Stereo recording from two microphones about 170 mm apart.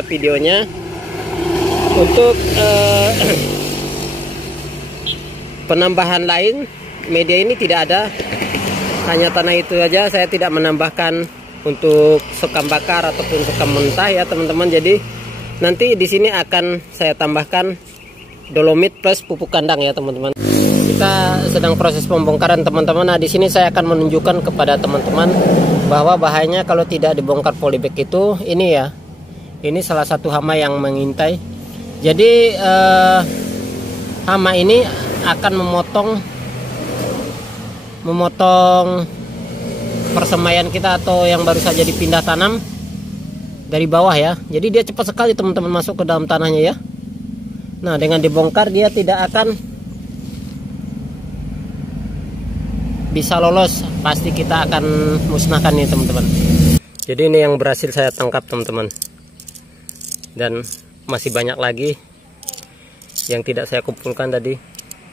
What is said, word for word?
videonya. Untuk uh, penambahan lain media ini tidak ada, hanya tanah itu aja. Saya tidak menambahkan untuk sekam bakar ataupun sekam mentah ya teman-teman. Jadi nanti di sini akan saya tambahkan dolomit plus pupuk kandang ya teman-teman. Kita sedang proses pembongkaran teman-teman. Nah di sini saya akan menunjukkan kepada teman-teman bahwa bahayanya kalau tidak dibongkar polybag itu ini ya. Ini salah satu hama yang mengintai. Jadi eh, hama ini akan memotong memotong persemaian kita atau yang baru saja dipindah tanam dari bawah ya. Jadi dia cepat sekali teman-teman masuk ke dalam tanahnya ya. Nah dengan dibongkar dia tidak akan bisa lolos, pasti kita akan musnahkan nih teman-teman. Jadi ini yang berhasil saya tangkap teman-teman, dan masih banyak lagi yang tidak saya kumpulkan tadi.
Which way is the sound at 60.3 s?
10° right (ahead or behind).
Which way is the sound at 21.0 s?
5° right (ahead or behind).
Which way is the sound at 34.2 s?
Centre (ahead or behind).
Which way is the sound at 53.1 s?
Centre (ahead or behind).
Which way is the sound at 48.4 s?
20° right (ahead or behind).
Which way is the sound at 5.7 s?
20° right (ahead or behind).